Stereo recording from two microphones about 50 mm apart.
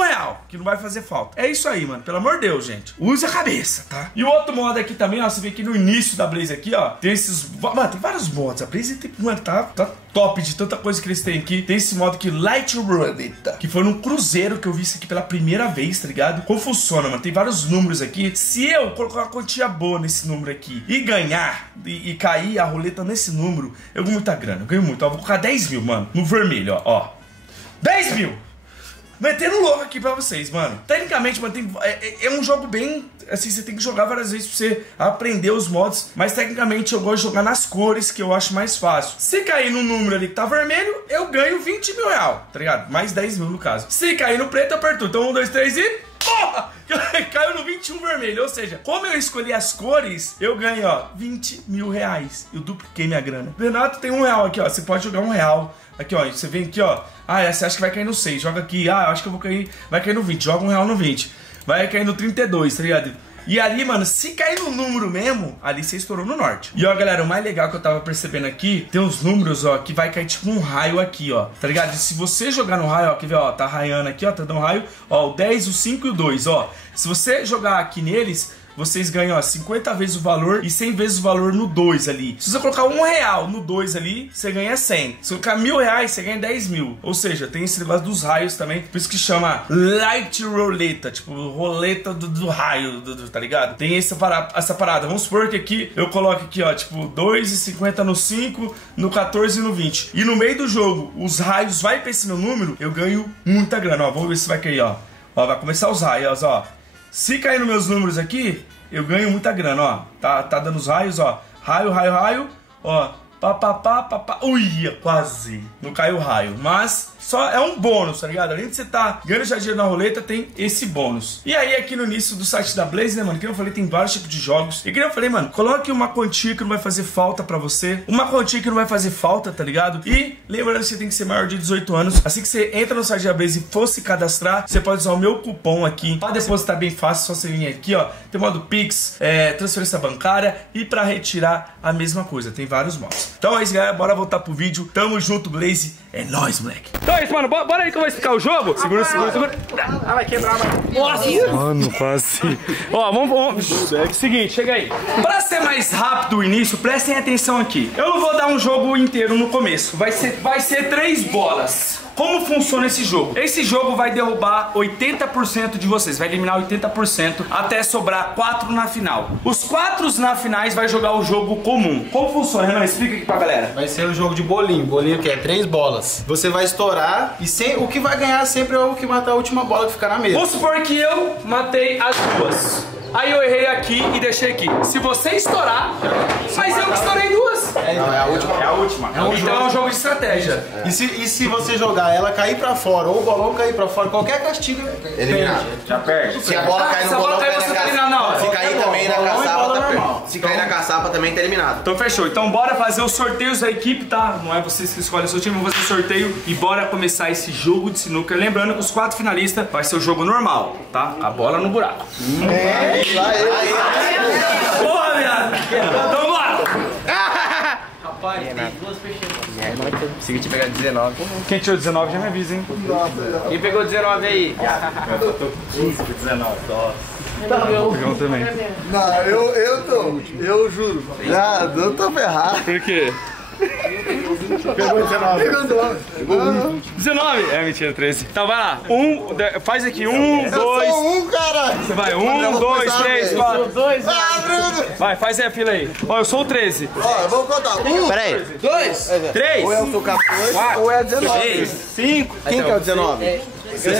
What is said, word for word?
real, que não vai fazer falta. É isso aí, mano. Pelo amor de Deus, gente. Use a cabeça, tá? E o outro modo aqui também, ó. Você vê aqui no início da Blaze aqui, ó. Tem esses... Mano, tem vários modos. A Blaze tem... Mano, tá, tá top de tanta coisa que eles têm aqui. Tem esse modo aqui, Light Runner, que foi num cruzeiro que eu vi isso aqui pela primeira vez, tá ligado? Como funciona, mano? Tem vários números aqui. Se eu colocar uma quantia boa nesse número aqui e ganhar, e, e cair a roleta nesse número, eu ganho muita grana. Eu ganho muito. Ó, vou colocar dez mil, mano. No vermelho, ó. ó. dez mil! Metendo louco aqui pra vocês, mano. Tecnicamente, mano, tem, é, é um jogo bem... Assim, você tem que jogar várias vezes pra você aprender os modos. Mas, tecnicamente, eu gosto de jogar nas cores, que eu acho mais fácil. Se cair no número ali que tá vermelho, eu ganho vinte mil real, tá ligado? Mais dez mil, no caso. Se cair no preto, eu aperto. Então, um, dois, três e... Porra! Caiu no vinte e um vermelho. Ou seja, como eu escolhi as cores, eu ganho, ó, vinte mil reais. Eu dupliquei minha grana. Renato, tem um real aqui, ó. Você pode jogar um real. Aqui, ó. Você vem aqui, ó. Ah, você acha que vai cair no seis. Joga aqui. Ah, eu acho que eu vou cair. Vai cair no vinte. Joga um real no vinte. Vai cair no trinta e dois, tá ligado? E ali, mano, se cair no número mesmo, ali você estourou no norte. E ó, galera, o mais legal que eu tava percebendo aqui, tem uns números, ó, que vai cair tipo um raio aqui, ó. Tá ligado? E se você jogar no raio, ó, quer ver, ó, tá raiando aqui, ó, tá dando raio. Ó, o dez, o cinco e o dois, ó. Se você jogar aqui neles, vocês ganham, ó, cinquenta vezes o valor e cem vezes o valor no dois ali. Se você colocar um real no dois ali, você ganha cem. Se colocar mil reais, você ganha dez mil. Ou seja, tem esse negócio dos raios também. Por isso que chama Light Roleta. Tipo, roleta do, do raio, do, do, tá ligado? Tem essa parada, essa parada. Vamos supor que aqui eu coloco aqui, ó, tipo, dois e cinquenta no cinco, no quatorze e no vinte. E no meio do jogo, os raios vai pra esse meu número, eu ganho muita grana. Ó, vamos ver se vai cair, ó. Ó, vai começar os raios, ó. Se cair nos meus números aqui, eu ganho muita grana, ó. Tá, tá dando os raios, ó. Raio, raio, raio. Ó. Pá, pá, pá, pá, pá. Ui, quase. Não caiu o raio. Mas só é um bônus, tá ligado? Além de você tá ganhando já dinheiro na roleta, tem esse bônus. E aí, aqui no início do site da Blaze, né, mano? Que eu falei, tem vários tipos de jogos. E que eu falei, mano, coloque uma quantia que não vai fazer falta pra você. Uma quantia que não vai fazer falta, tá ligado? E lembrando que você tem que ser maior de dezoito anos. Assim que você entra no site da Blaze e for se cadastrar, você pode usar o meu cupom aqui. Pra depositar bem fácil, só você vir aqui, ó. Tem modo Pix, é, transferência bancária e pra retirar a mesma coisa. Tem vários modos. Então é isso, galera. Bora voltar pro vídeo. Tamo junto, Blaze. É nóis, moleque. Então é isso, mano. Bora aí que eu vou explicar o jogo. Segura, segura, segura. Ah, vai quebrar, mano. Nossa. Mano, quase. Ó, vamos, vamos. É o seguinte, chega aí. Pra ser mais rápido o início, prestem atenção aqui. Eu não vou dar um jogo inteiro no começo. Vai ser, vai ser três bolas. Como funciona esse jogo? Esse jogo vai derrubar oitenta por cento de vocês, vai eliminar oitenta por cento até sobrar quatro na final. Os quatro na finais vai jogar o jogo comum. Como funciona, Renan? Explica aqui pra galera. Vai ser um jogo de bolinho. Bolinho que é três bolas. Você vai estourar e sem, o que vai ganhar sempre é o que matar a última bola que ficar na mesa. Vamos supor que eu matei as duas. Aí eu errei aqui e deixei aqui. Se você estourar, mas eu que estourei duas. É, não, é a última. É a última. É um então jogo. É um jogo de estratégia. É. E, se, e se você jogar ela cair pra fora ou o bolão cair pra fora, qualquer castigo é eliminado. Já perde. Se a bola cair no bolão, cai você tá eliminado na hora. Se cair também na caçapa, tá perdido. Se cair na caçapa também tá eliminado. Então fechou. Então bora fazer os sorteios da equipe, tá? Não é vocês que escolhem o seu time, vamos fazer sorteio e bora começar esse jogo de sinuca. Lembrando que os quatro finalistas vai ser o jogo normal, tá? A bola no buraco. Hum. É. Lá ele. Porra, viado. Então bora. Rapaz, tem duas peixinhas. Consegui te pegar dezenove. Quem tirou dezenove já me avisa, hein? Quem pegou dezenove aí? Eu tô quinze com dezenove. Nossa. Tá bom. Eu também. Não, eu, eu tô. Eu juro. Ah, eu tô ferrado. Por quê? Pegou dezenove. Pegou dezenove. dezenove? É, mentira, treze. Então vai lá. Um, faz aqui. Um, eu dois. Eu sou um, cara. Você vai. Um, dois, três, quatro. Dois. Ah, Bruno. Vai, faz aí a fila aí. Ó, eu sou o treze. Ó, eu vou contar. Um. Pera aí. Dois. Três. Ou é o seu quatorze. Ou é dezenove. Três. Cinco. Quem que é o dezenove?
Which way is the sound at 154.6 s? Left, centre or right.
Left.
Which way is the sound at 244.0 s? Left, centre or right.
Centre.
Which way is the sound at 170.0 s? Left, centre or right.
Centre.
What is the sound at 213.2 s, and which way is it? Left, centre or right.
Speech, centre.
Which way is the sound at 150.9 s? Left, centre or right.
Centre.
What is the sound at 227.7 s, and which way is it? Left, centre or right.
A man's voice, left.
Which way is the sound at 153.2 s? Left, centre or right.
Right.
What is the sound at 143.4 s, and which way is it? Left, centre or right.
Speech, centre.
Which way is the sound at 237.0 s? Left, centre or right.
Right.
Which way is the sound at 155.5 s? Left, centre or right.
Centre.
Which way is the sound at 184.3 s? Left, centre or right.
Left.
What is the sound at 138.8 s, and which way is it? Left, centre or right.
Speech, centre.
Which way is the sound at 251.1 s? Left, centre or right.
Right.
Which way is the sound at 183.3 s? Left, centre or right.
Centre.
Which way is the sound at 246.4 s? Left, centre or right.
Centre.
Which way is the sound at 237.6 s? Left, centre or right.
Centre.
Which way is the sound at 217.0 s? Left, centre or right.
Centre.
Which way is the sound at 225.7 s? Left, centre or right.
Left.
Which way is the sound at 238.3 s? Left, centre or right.
Centre.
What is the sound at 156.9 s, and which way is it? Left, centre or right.
Speech, centre.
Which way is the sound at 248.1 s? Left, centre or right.
Centre.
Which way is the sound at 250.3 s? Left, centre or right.
Right.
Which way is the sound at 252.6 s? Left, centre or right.
Centre.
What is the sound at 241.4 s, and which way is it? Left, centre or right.
Speech, centre.